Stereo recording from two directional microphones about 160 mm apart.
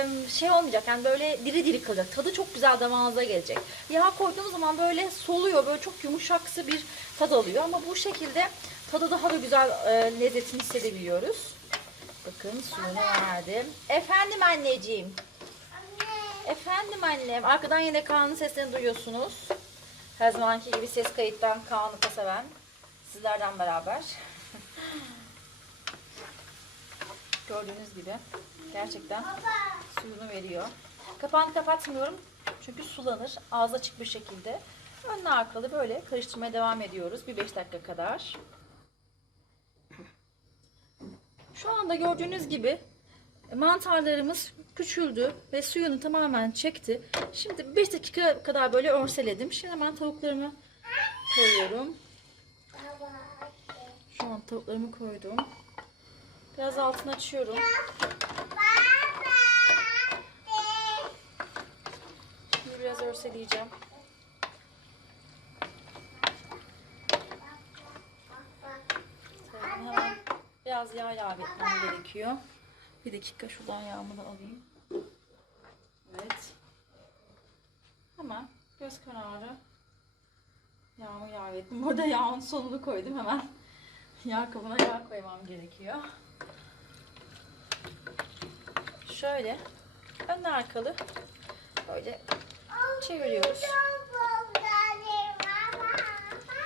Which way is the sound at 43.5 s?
65° right (ahead or behind).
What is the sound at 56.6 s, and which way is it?
Speech, 50° right (ahead or behind).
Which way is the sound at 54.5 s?
60° right (ahead or behind).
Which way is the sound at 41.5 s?
40° right (ahead or behind).